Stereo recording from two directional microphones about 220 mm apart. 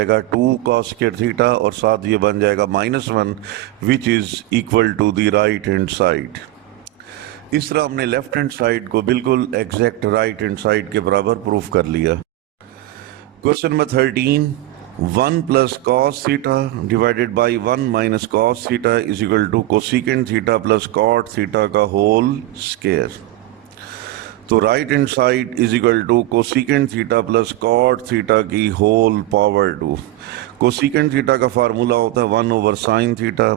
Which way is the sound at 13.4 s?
45° right (ahead or behind).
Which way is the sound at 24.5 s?
45° right (ahead or behind).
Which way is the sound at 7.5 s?
45° right (ahead or behind).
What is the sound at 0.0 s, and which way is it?
Speech, 45° right (ahead or behind).